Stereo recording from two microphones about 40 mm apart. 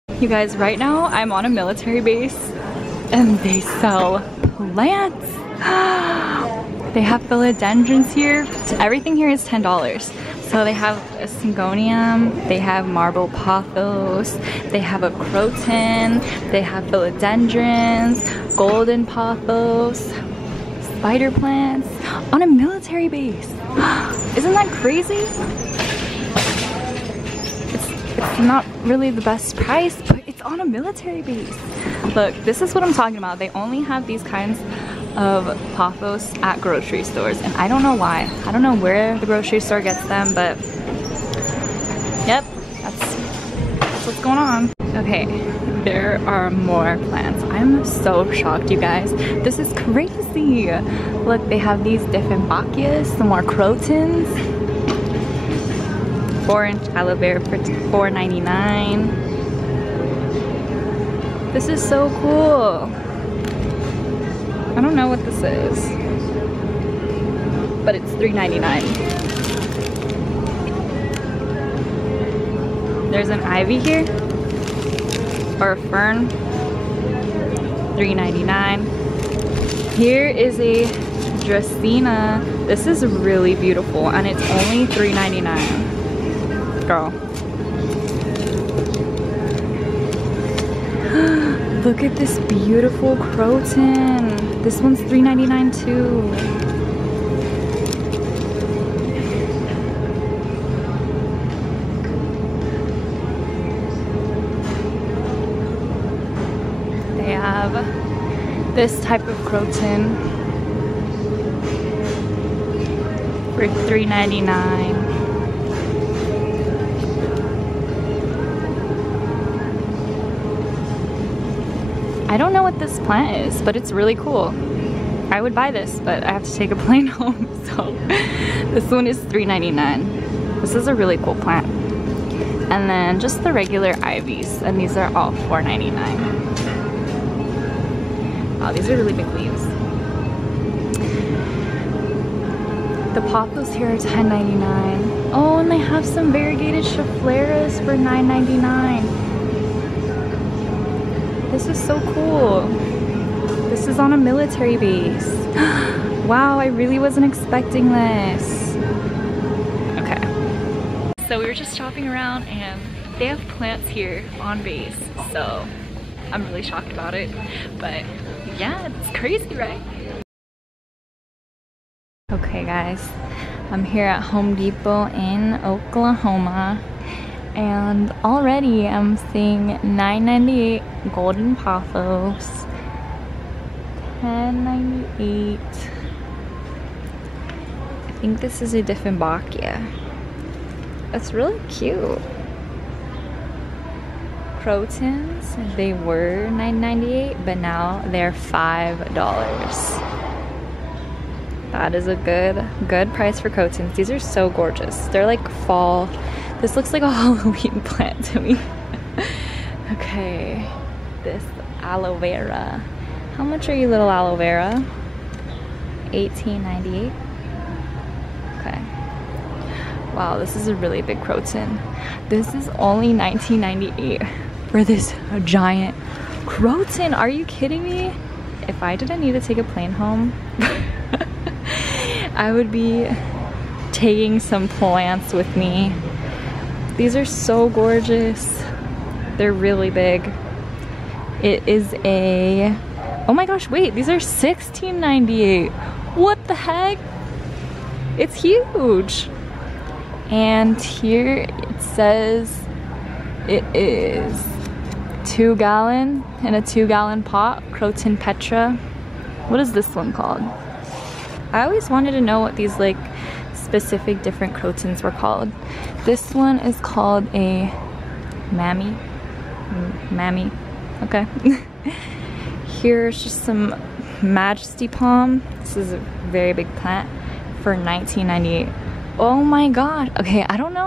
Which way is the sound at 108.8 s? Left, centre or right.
Centre.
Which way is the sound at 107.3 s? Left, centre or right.
Centre.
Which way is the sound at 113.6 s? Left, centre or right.
Centre.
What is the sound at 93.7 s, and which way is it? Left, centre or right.
A woman's voice, centre.